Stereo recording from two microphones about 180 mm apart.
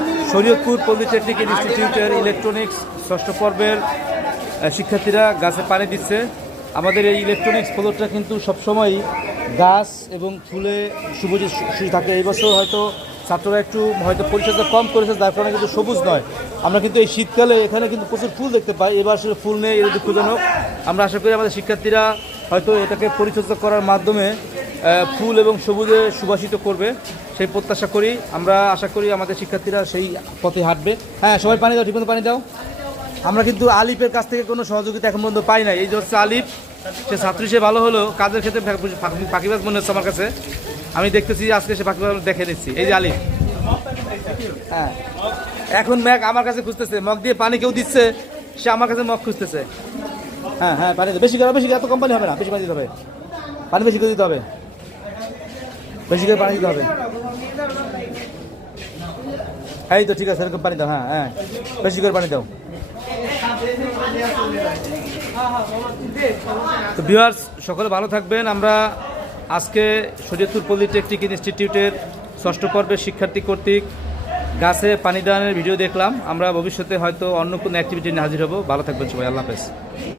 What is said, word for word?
Shariatpur polytechnic ইনস্টিটিউটের electronics ষষ্ঠ পর্বের শিক্ষার্থীরা গাছে পানি দিচ্ছে। আমাদের এই ইলেকট্রনিক্স ফ্লোরটা কিন্তু সবসময়ই গাছ এবং ফুলে সবুজ থাকে। এই বছর হয়তো ছাত্ররা একটু হয়তো পরিচর্যা কম করেছে, যার কারণে কিন্তু সবুজ নয়। আমরা কিন্তু এই শীতকালে এখানে কিন্তু প্রচুর ফুল দেখতে পাই, এবার আসলে ফুল নেই, এটা দুঃখজনক। আমরা আশা করি আমাদের শিক্ষার্থীরা হয়তো এটাকে পরিচর্যা করার মাধ্যমে ফুল এবং সবুজে সুবাসিত করবে, সেই প্রত্যাশা করি। আমরা আশা করি আমাদের শিক্ষার্থীরা সেই পথে হাঁটবে। হ্যাঁ, সবাই পানি দাও, ঠিকমতো পানি দাও। আমরা কিন্তু আলিফের কাছ থেকে কোনো সহযোগিতা এখন পর্যন্ত পাই নাই। এই যে হচ্ছে আলিফ, সে ছাত্রী, সে ভালো হলো, কাজের ক্ষেত্রে ফাঁকিবাজ মনে হচ্ছে আমার কাছে। আমি দেখতেছি আজকে সে ফাঁকিবাজ দেখে নিচ্ছি। এই যে আলিফ, হ্যাঁ, এখন ম্যাক আমার কাছে খুঁজতেছে, মগ দিয়ে পানি কেউ দিচ্ছে, সে আমার কাছে মগ খুঁজতেছে। হ্যাঁ হ্যাঁ, পানি বেশি করে, বেশি এত কোম্পানি হবে না, বেশি পানি দিতে হবে, পানি বেশি করে দিতে হবে, বেশি করে পানি দিতে হবে। এই তো ঠিক আছে, এরকম পানি দাও। হ্যাঁ হ্যাঁ, বেশি করে পানি দাও। তো ভিউয়ার্স, সকলে ভালো থাকবেন। আমরা আজকে শরীয়তপুর পলিটেকনিক ইনস্টিটিউটের ষষ্ঠ পর্বের শিক্ষার্থী কর্তৃক গাছে পানি দানের ভিডিও দেখলাম। আমরা ভবিষ্যতে হয়তো অন্য কোনো অ্যাক্টিভিটি নিয়ে হাজির হব। ভালো থাকবেন সবাই, আল্লাহ হাফেজ।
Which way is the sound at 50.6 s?
20° left (ahead or behind).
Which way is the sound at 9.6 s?
25° left (ahead or behind).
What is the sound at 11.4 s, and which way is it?
A man's voice, 20° left (ahead or behind).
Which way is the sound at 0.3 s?
15° left (ahead or behind).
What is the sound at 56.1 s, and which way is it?
Speech, 15° left (ahead or behind).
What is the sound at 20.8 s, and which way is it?
Speech, 10° left (ahead or behind).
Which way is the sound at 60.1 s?
15° left (ahead or behind).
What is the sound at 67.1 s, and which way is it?
A man's voice, 10° left (ahead or behind).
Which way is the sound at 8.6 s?
15° left (ahead or behind).